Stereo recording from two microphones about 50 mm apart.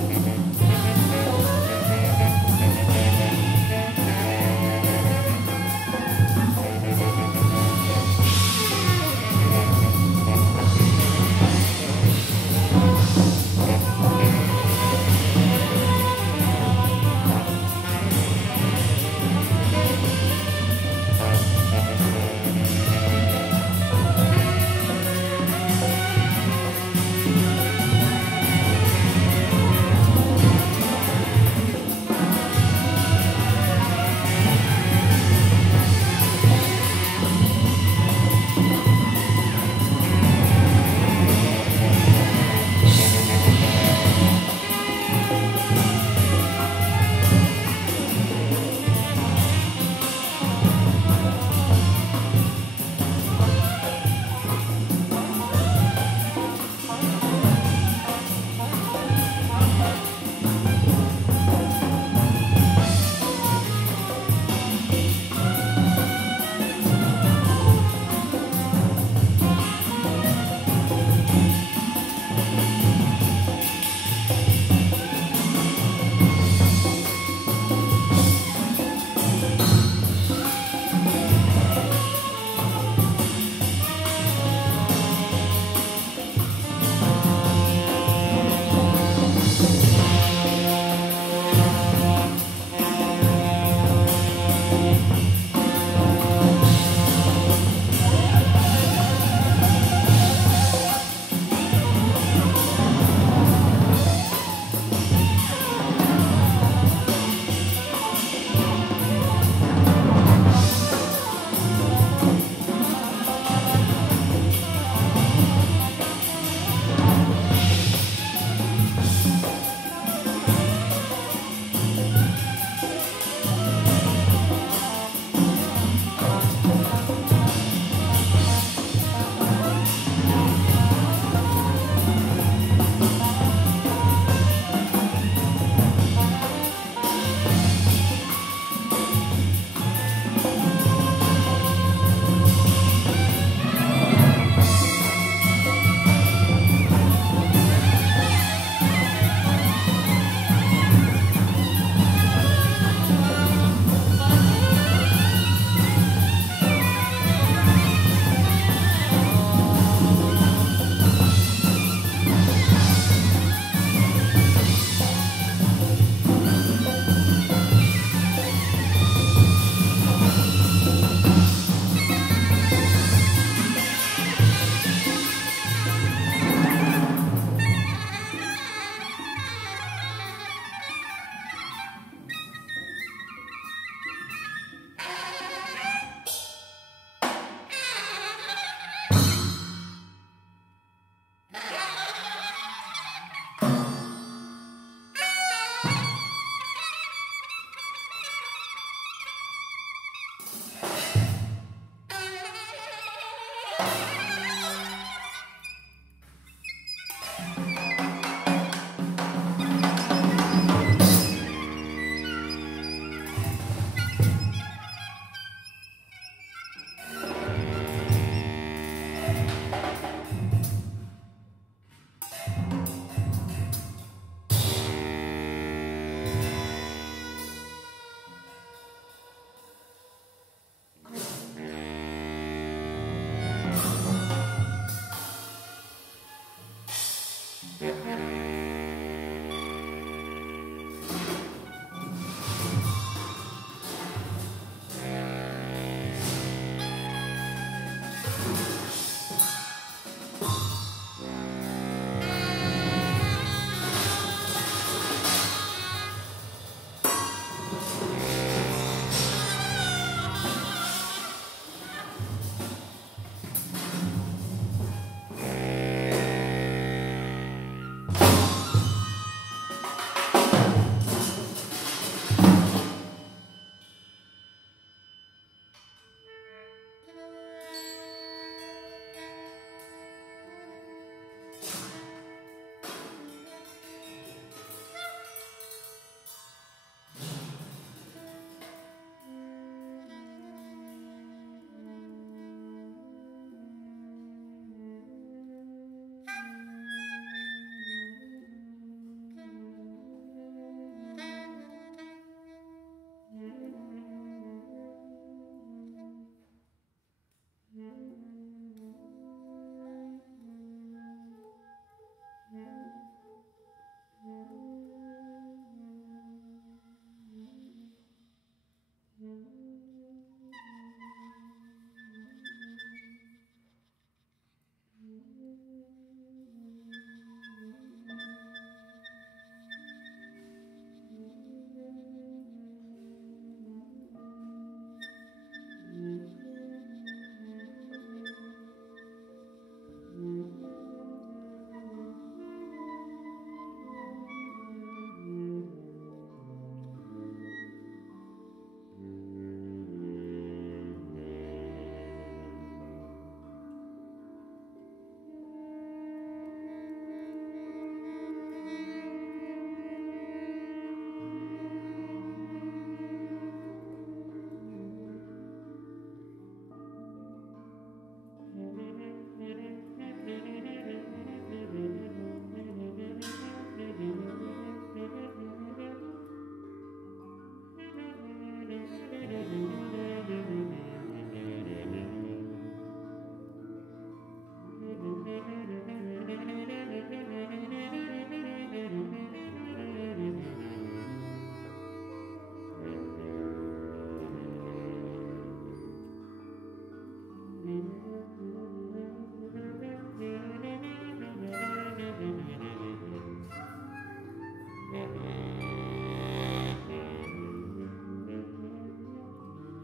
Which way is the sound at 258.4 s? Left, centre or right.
Centre.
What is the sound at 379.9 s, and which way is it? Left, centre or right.
Music, right.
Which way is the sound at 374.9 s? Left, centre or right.
Right.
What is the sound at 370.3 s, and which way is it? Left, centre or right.
Music, right.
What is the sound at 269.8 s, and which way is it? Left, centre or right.
Drum, centre.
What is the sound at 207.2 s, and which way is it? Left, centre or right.
Music, centre.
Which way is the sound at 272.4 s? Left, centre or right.
Centre.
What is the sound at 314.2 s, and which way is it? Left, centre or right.
Music, centre.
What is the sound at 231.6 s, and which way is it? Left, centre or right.
Music, right.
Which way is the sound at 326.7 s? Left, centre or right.
Centre.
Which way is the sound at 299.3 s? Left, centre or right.
Centre.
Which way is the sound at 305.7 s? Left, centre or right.
Centre.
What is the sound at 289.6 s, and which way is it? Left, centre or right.
Music, centre.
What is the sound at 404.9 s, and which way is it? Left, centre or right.
Music, right.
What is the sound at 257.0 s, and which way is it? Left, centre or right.
Music, left.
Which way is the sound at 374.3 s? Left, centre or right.
Centre.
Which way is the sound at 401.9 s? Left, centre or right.
Right.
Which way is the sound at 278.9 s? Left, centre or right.
Right.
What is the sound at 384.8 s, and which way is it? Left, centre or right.
Music, right.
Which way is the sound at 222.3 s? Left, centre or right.
Centre.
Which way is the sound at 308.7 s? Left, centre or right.
Centre.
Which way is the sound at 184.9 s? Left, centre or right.
Centre.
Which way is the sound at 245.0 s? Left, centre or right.
Right.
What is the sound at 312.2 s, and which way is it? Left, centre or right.
Clarinet, centre.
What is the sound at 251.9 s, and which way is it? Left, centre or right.
Music, right.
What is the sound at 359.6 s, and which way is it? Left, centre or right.
Wind instrument, centre.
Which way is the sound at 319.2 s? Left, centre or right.
Right.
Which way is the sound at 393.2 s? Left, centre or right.
Right.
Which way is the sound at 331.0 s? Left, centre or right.
Centre.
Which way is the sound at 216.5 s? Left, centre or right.
Centre.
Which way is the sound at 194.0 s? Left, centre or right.
Centre.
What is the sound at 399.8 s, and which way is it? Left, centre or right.
Saxophone, right.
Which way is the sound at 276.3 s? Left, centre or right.
Right.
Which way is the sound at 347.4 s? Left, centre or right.
Centre.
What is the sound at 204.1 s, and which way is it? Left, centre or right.
Music, centre.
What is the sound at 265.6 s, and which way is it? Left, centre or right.
Music, right.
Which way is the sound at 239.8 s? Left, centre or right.
Right.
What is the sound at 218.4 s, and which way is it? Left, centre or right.
Music, right.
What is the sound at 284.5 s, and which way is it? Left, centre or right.
Music, centre.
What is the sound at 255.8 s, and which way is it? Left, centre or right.
Music, centre.